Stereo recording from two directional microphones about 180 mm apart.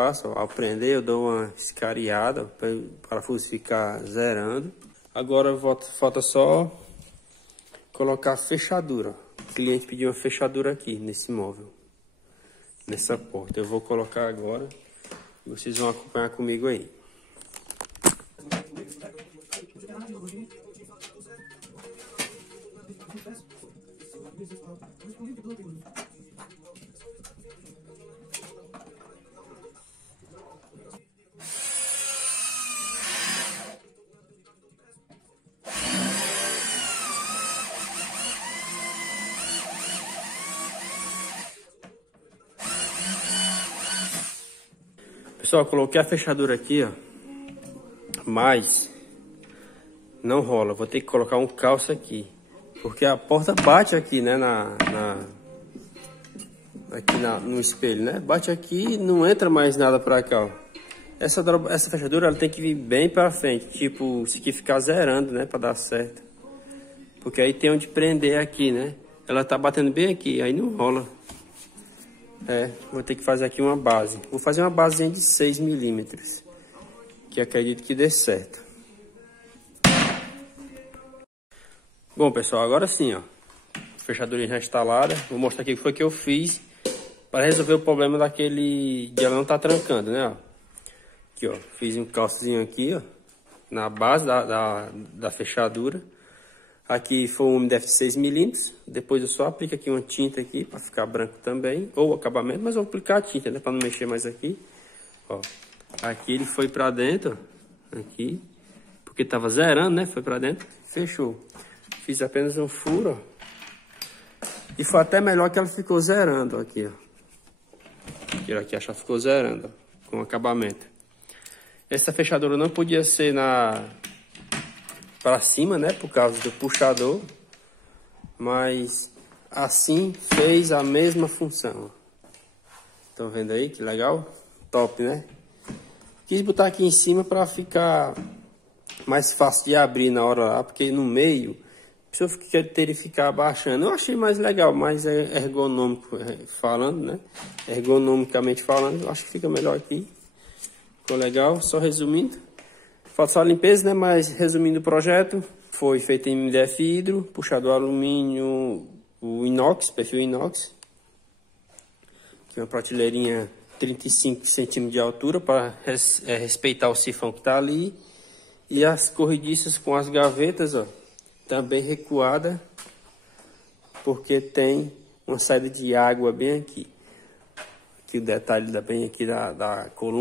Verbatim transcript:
Faço, ó, ao prender eu dou uma escariada para o parafuso ficar zerando. Agora falta só colocar a fechadura. O cliente pediu uma fechadura aqui nesse móvel, nessa porta. Eu vou colocar agora e vocês vão acompanhar comigo aí. Pessoal, coloquei a fechadura aqui, ó, mas não rola. Vou ter que colocar um calço aqui, porque a porta bate aqui, né, na, na aqui na, no espelho, né? Bate aqui e não entra mais nada pra cá, ó. Essa, essa fechadura ela tem que vir bem pra frente, tipo, se aqui ficar zerando, né, pra dar certo. Porque aí tem onde prender aqui, né? Ela tá batendo bem aqui, aí não rola. É, vou ter que fazer aqui uma base. Vou fazer uma basezinha de seis milímetros, que acredito que dê certo. Bom, pessoal, agora sim, ó, fechadura já instalada. Vou mostrar aqui o que foi que eu fiz para resolver o problema daquele de ela não tá trancando, né, ó. Aqui, ó, fiz um calçozinho aqui, ó, na base da, da, da fechadura. Aqui foi um M D F de seis milímetros. Depois eu só aplico aqui uma tinta aqui para ficar branco também, ou acabamento, mas eu vou aplicar a tinta, né, para não mexer mais aqui. Ó, aqui ele foi para dentro, ó, aqui, porque tava zerando, né? Foi para dentro, fechou. Fiz apenas um furo, ó, e foi até melhor que ela ficou zerando, ó, aqui, ó. Aqui, aqui a chave ficou zerando, ó, com acabamento. Essa fechadura não podia ser na para cima, né, por causa do puxador, mas assim fez a mesma função. Estão vendo aí que legal? Top, né? Quis botar aqui em cima para ficar mais fácil de abrir na hora lá, porque no meio a pessoa teria que ficar abaixando. Eu achei mais legal, mais ergonômico falando, né? Ergonomicamente falando, eu acho que fica melhor aqui. Ficou legal, só resumindo. Falta só a limpeza, né? Mas resumindo o projeto, foi feito em M D F hidro, puxador alumínio, o inox, perfil inox. Aqui uma prateleirinha trinta e cinco centímetros de altura para res, é, respeitar o sifão que está ali. E as corrediças com as gavetas, ó, também recuada, porque tem uma saída de água bem aqui. Aqui o detalhe da, bem aqui da, da coluna.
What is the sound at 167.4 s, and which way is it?
Speech, 15° left (ahead or behind).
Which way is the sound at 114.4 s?
15° left (ahead or behind).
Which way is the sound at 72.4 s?
20° left (ahead or behind).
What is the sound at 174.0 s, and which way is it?
Speech, 20° left (ahead or behind).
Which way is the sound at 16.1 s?
25° left (ahead or behind).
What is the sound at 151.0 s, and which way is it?
A man's voice, 30° left (ahead or behind).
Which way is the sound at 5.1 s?
35° left (ahead or behind).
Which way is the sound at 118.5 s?
5° left (ahead or behind).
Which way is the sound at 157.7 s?
15° left (ahead or behind).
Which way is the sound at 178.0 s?
15° left (ahead or behind).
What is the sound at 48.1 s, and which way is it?
A man's voice, 10° left (ahead or behind).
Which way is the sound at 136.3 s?
20° left (ahead or behind).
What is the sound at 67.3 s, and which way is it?
A man's voice, 15° left (ahead or behind).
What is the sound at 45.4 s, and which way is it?
A man's voice, 10° left (ahead or behind).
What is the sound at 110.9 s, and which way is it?
A man's voice, 20° left (ahead or behind).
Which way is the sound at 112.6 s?
10° left (ahead or behind).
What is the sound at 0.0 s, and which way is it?
Speech, 20° left (ahead or behind).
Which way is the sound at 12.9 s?
15° left (ahead or behind).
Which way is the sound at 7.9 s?
25° left (ahead or behind).